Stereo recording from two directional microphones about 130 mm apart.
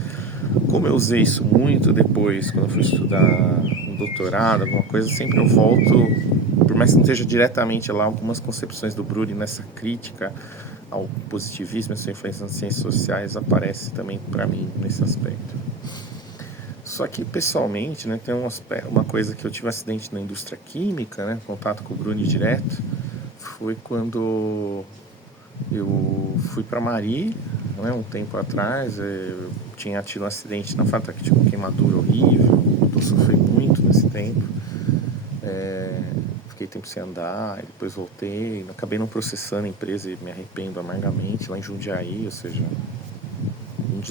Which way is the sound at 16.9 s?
20° left (ahead or behind).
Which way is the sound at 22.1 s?
20° left (ahead or behind).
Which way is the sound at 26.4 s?
20° left (ahead or behind).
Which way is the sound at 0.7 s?
20° left (ahead or behind).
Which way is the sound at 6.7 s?
15° left (ahead or behind).